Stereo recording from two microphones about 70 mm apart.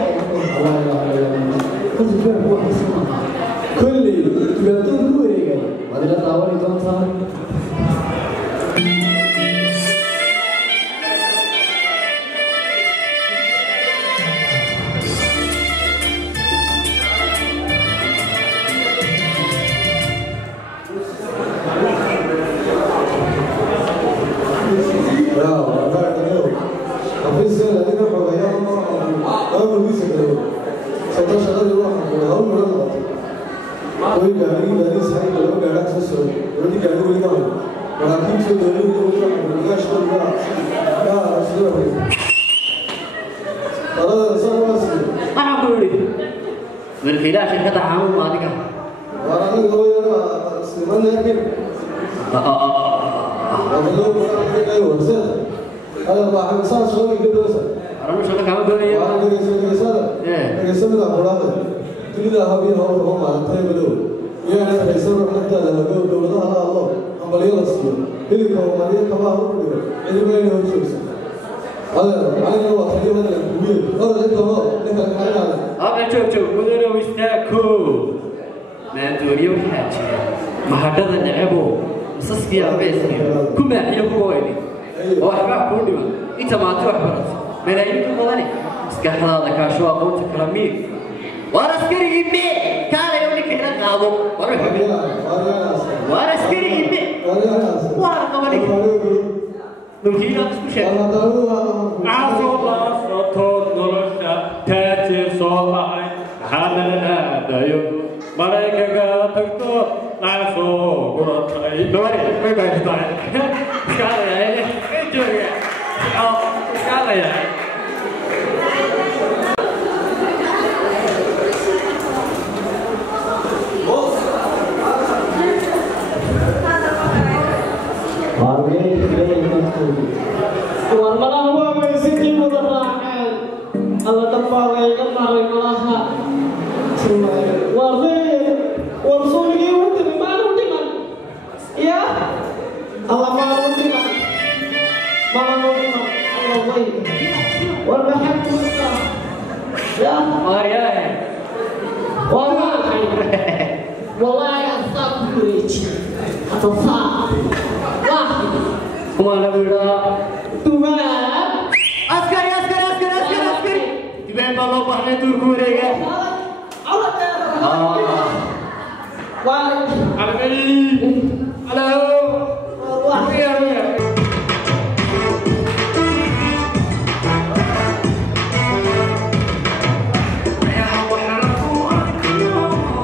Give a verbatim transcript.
Kulli, sudah tunggu ya kan? Adalah tawar itu sama. कोई गाड़ी गाड़ी सारी लोग गाड़ा से सो रोटी गाड़ी बोली ना रात से दोनों को उनका शोर का का असर है अरे सब बस انا اقول لك من خلال شركه تعامل مالك وانا هو يا سيمان لكن اه اه اه انا كده وصل انا واحد صار شغل كده وصل انا مش انا كمان بقول ايه انا كده وصل ايه كده ده خلاص كده هابي هو هو ما تبدو يا انا بيسر حتى لما جو دولها على الله هم بليغ السيو اللي كانوا ماليه كما هو اللي ما له شيء هذا على هو خليه هذا الكبير هذا انت هو انت الحاله اه شوف شوف مدير ويستاكو ما توريو حاجه ما هذا نعبو مسكي عبيسي كما يبغوا لي واحد كل ما انت ما تروح برا ملايين كمالي مسكح هذا كاشوا قوت كراميك وراسكري يمي كان يقولك هنا قابو وراسكري يمي ورقبلك نمشينا تسكشي عصو الله صوت نرشا تاتي صوبعي حاملنا دايو ملايكا تكتو عصو قرطاي نوري ما يبقى شكرا يا إلي انجوية شكرا يا والله هو ما يسكت بالراحة الله تبارك الله يملاها وارضي ورسوله وانتم ما نودمان يا الله ما نودمان ما نودمان الله وين والبحث والله يا يا والله والله يا صبريك أتصاب واحد وما نبغى تمام عسكري عسكري عسكري عسكري عسكري تبين بالله بحنا تركوريك الله تعالى واحد على بالي على واحد يا يا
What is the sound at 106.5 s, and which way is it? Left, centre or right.
Mantra, left.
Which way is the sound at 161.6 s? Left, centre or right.
Left.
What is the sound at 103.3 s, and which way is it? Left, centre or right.
Music, left.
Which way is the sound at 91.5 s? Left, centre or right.
Left.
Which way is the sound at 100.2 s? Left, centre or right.
Left.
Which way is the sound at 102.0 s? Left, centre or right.
Left.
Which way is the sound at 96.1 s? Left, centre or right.
Left.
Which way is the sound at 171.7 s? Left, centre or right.
Left.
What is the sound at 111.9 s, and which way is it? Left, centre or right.
A man's voice, left.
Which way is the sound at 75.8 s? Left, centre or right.
Left.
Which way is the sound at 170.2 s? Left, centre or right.
Left.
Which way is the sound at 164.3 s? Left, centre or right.
Left.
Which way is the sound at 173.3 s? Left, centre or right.
Left.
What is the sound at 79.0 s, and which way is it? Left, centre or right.
A man's voice, left.